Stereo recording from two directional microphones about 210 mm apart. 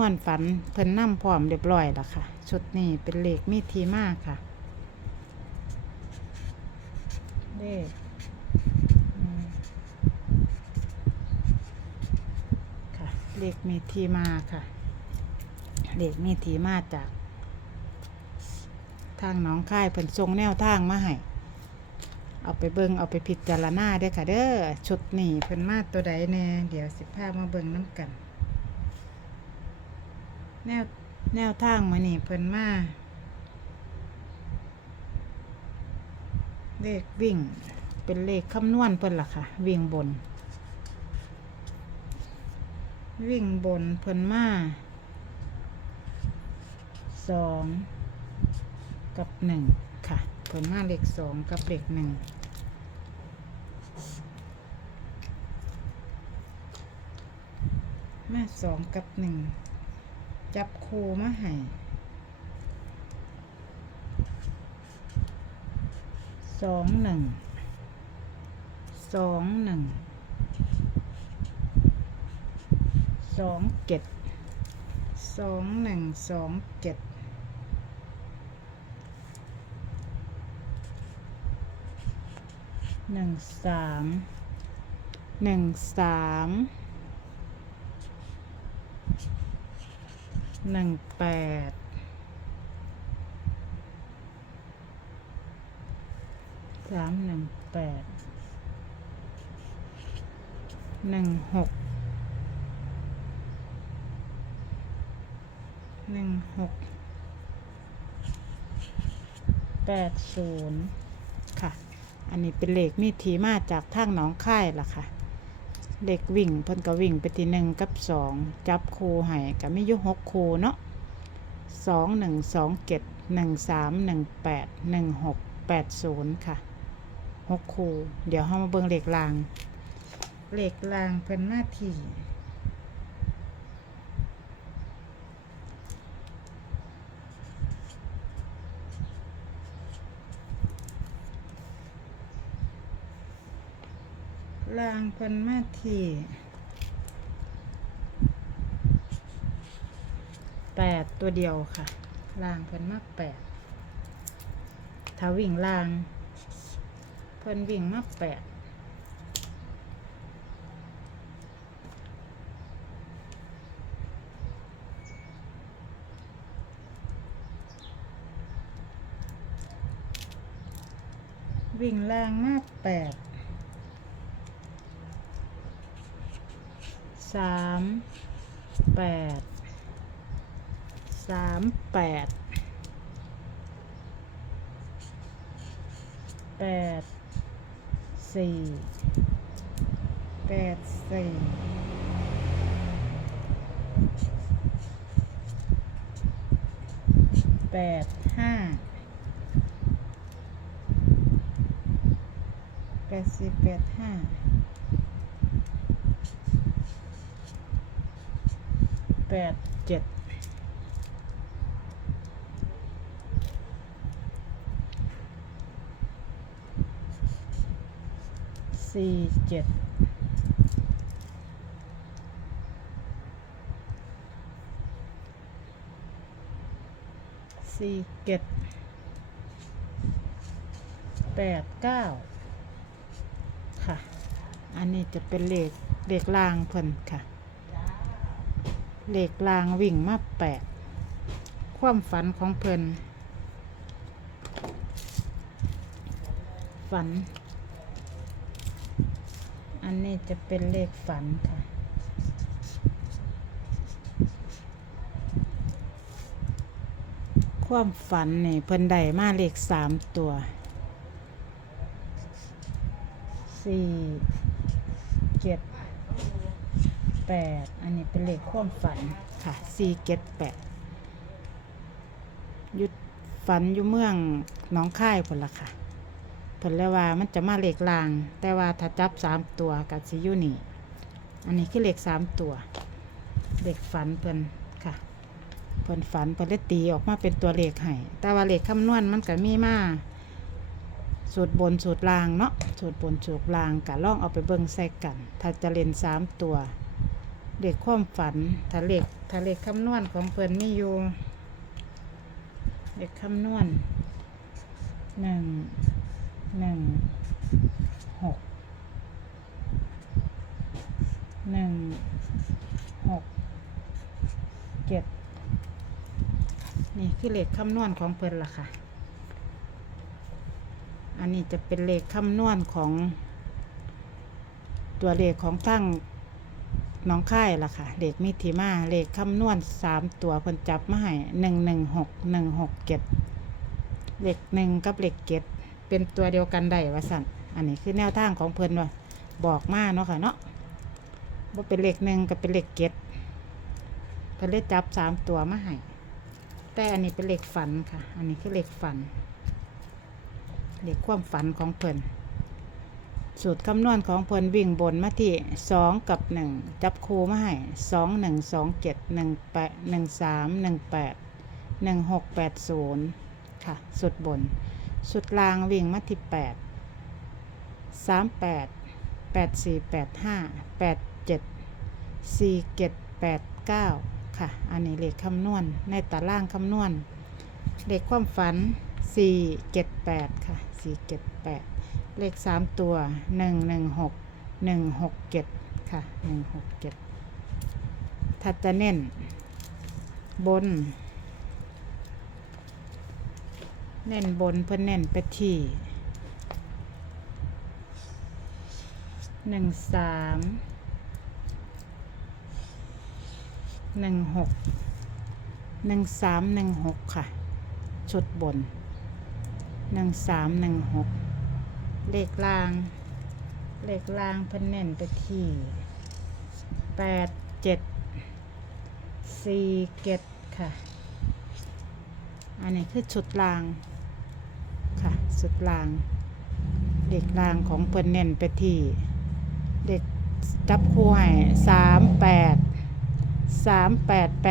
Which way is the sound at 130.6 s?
55° right (ahead or behind).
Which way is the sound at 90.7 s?
50° right (ahead or behind).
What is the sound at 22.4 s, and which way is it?
Speech, 40° right (ahead or behind).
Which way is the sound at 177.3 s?
50° right (ahead or behind).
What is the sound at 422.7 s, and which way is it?
Speech, 50° right (ahead or behind).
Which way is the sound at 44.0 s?
55° right (ahead or behind).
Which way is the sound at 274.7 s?
40° right (ahead or behind).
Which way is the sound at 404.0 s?
50° right (ahead or behind).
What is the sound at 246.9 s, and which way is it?
Speech, 50° right (ahead or behind).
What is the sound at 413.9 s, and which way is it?
Speech, 50° right (ahead or behind).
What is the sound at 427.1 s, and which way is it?
A woman's voice, 40° right (ahead or behind).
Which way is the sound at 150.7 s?
50° right (ahead or behind).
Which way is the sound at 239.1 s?
35° right (ahead or behind).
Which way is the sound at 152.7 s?
50° right (ahead or behind).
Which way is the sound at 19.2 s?
50° right (ahead or behind).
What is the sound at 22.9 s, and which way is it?
Speech, 40° right (ahead or behind).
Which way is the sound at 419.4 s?
50° right (ahead or behind).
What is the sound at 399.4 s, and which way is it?
A woman's voice, 45° right (ahead or behind).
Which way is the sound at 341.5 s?
40° right (ahead or behind).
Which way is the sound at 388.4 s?
40° right (ahead or behind).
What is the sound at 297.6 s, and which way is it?
Speech, 35° right (ahead or behind).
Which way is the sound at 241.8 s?
50° right (ahead or behind).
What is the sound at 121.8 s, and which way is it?
Speech, 40° right (ahead or behind).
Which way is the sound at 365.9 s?
35° right (ahead or behind).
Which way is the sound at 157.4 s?
50° right (ahead or behind).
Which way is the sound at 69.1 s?
50° right (ahead or behind).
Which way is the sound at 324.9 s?
40° right (ahead or behind).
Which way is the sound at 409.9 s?
40° right (ahead or behind).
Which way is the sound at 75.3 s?
50° right (ahead or behind).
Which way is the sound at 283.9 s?
50° right (ahead or behind).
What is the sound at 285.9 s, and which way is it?
A woman's voice, 40° right (ahead or behind).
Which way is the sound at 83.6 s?
50° right (ahead or behind).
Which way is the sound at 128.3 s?
40° right (ahead or behind).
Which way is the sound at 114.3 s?
40° right (ahead or behind).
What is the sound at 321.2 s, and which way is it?
Speech, 50° right (ahead or behind).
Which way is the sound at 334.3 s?
40° right (ahead or behind).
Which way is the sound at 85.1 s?
35° right (ahead or behind).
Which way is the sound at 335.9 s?
50° right (ahead or behind).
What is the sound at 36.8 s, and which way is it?
Speech, 50° right (ahead or behind).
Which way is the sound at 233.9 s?
45° right (ahead or behind).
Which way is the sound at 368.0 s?
40° right (ahead or behind).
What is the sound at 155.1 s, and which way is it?
A woman's voice, 55° right (ahead or behind).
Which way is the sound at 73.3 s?
50° right (ahead or behind).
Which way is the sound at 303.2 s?
50° right (ahead or behind).